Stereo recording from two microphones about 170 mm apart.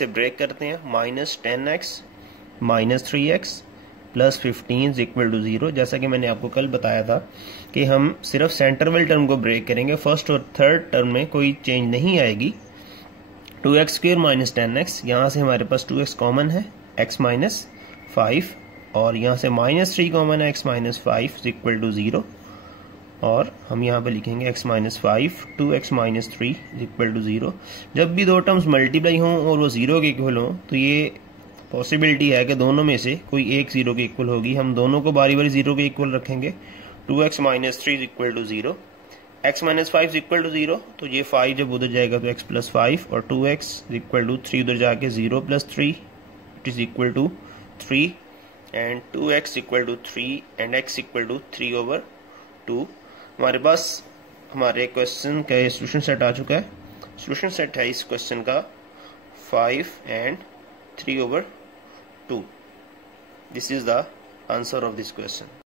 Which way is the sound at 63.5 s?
55° right (ahead or behind).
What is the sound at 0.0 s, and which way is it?
Speech, 60° right (ahead or behind).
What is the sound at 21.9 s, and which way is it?
Speech, 60° right (ahead or behind).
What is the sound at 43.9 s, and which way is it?
Speech, 55° right (ahead or behind).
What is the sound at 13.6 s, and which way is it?
Speech, 60° right (ahead or behind).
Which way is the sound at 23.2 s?
60° right (ahead or behind).